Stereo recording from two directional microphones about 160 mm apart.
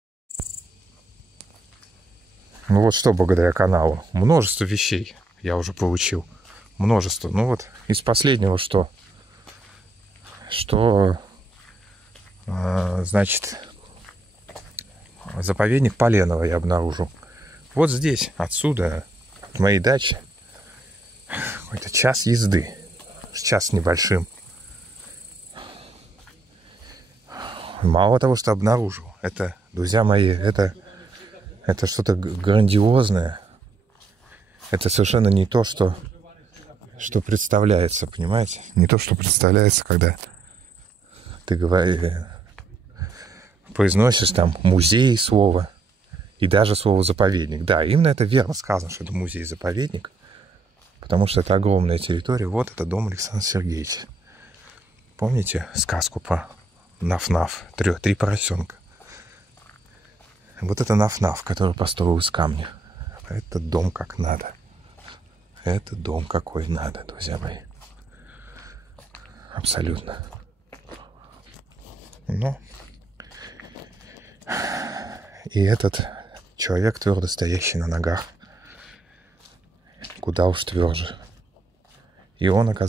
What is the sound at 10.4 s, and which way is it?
Speech, 35° right (ahead or behind).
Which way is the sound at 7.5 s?
20° right (ahead or behind).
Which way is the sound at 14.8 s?
15° right (ahead or behind).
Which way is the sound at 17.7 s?
5° right (ahead or behind).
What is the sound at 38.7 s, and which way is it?
Speech, 85° right.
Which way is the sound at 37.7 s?
45° right (ahead or behind).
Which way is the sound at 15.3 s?
10° right (ahead or behind).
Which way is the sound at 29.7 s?
25° right (ahead or behind).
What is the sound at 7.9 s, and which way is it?
Speech, 35° right (ahead or behind).